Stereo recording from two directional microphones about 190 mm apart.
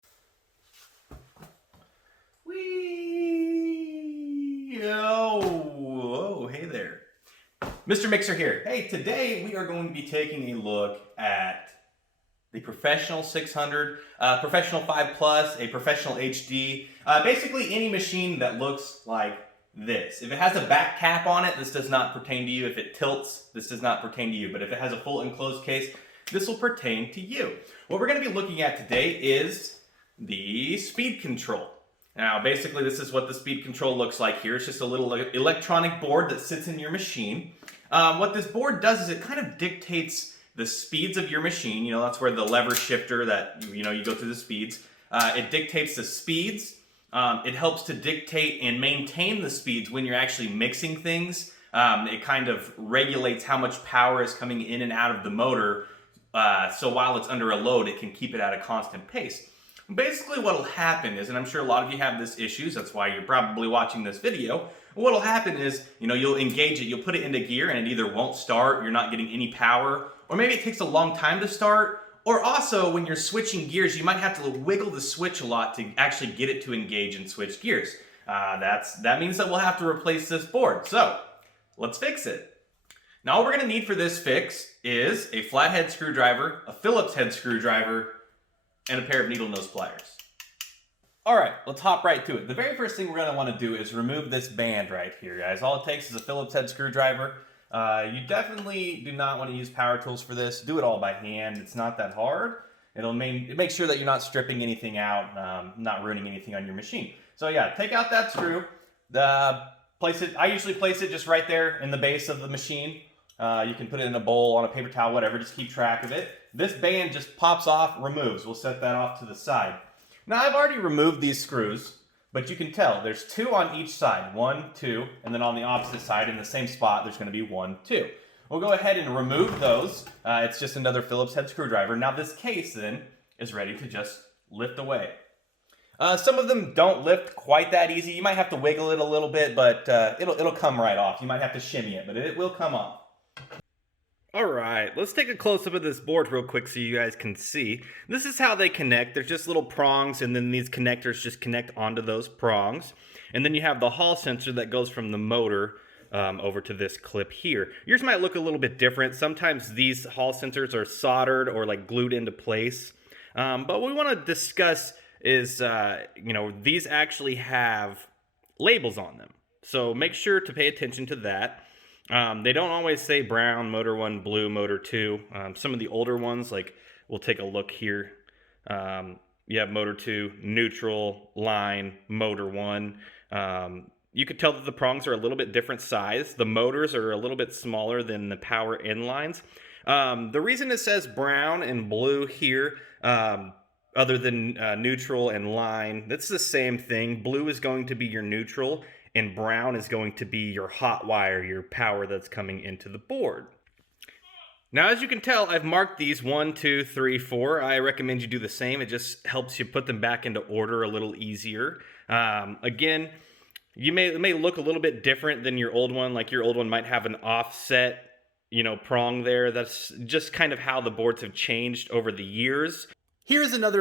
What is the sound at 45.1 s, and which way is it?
A man's voice, 5° right (ahead or behind).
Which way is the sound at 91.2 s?
10° right (ahead or behind).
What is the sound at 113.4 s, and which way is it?
Speech, 25° right (ahead or behind).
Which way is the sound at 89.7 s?
5° left (ahead or behind).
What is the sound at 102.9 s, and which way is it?
Speech, 15° right (ahead or behind).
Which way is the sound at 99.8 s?
15° right (ahead or behind).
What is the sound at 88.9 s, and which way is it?
Speech, centre (ahead or behind).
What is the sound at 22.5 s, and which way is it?
Speech, 10° right (ahead or behind).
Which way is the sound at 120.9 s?
15° right (ahead or behind).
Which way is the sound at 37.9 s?
5° right (ahead or behind).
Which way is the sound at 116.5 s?
20° right (ahead or behind).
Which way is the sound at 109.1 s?
20° right (ahead or behind).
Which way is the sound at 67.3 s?
5° right (ahead or behind).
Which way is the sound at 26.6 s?
10° right (ahead or behind).